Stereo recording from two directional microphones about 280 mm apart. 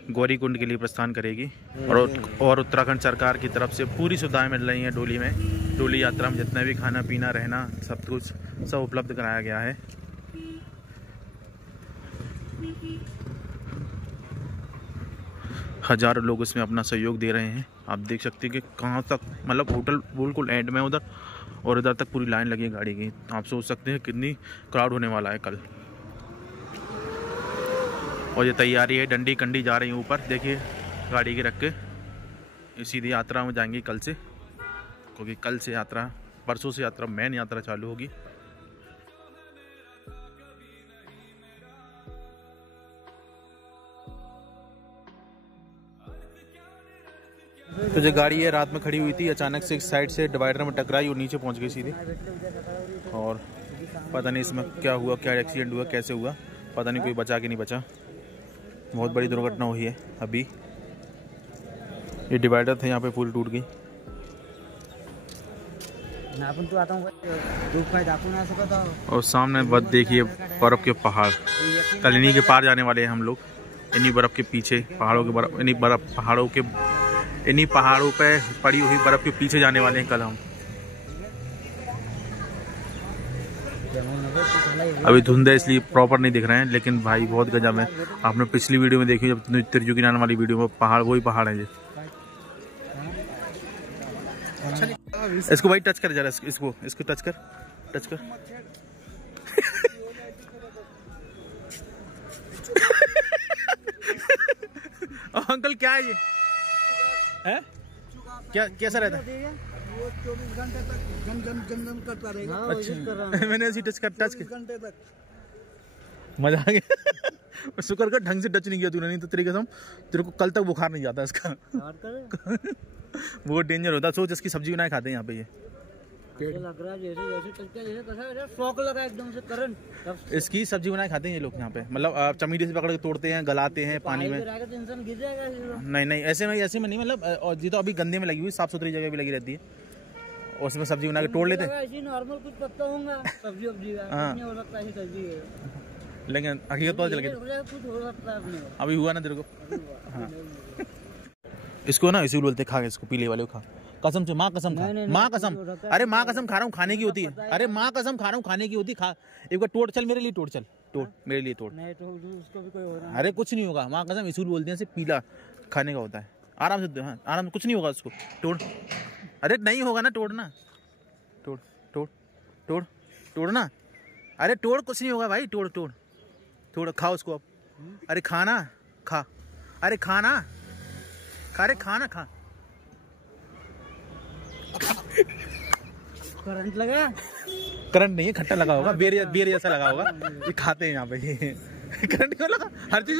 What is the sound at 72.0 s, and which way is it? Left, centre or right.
Speech, centre.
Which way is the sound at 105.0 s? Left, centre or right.
Centre.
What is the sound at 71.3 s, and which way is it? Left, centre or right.
Speech, left.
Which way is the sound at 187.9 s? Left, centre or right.
Centre.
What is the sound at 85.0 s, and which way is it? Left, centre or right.
Speech, centre.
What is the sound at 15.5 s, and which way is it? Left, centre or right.
Speech, centre.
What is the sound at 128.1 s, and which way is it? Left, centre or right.
Speech, centre.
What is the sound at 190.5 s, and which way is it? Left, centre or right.
A man's voice, centre.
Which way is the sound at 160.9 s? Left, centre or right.
Centre.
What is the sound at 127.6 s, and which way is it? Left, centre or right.
Speech, centre.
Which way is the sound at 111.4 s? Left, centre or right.
Centre.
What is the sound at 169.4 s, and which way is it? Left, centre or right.
Speech, centre.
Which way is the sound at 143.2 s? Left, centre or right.
Centre.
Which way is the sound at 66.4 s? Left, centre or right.
Right.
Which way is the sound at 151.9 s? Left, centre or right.
Centre.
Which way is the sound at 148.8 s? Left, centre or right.
Centre.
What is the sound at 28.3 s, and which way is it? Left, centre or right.
Speech, centre.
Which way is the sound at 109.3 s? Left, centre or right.
Right.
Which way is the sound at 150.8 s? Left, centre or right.
Centre.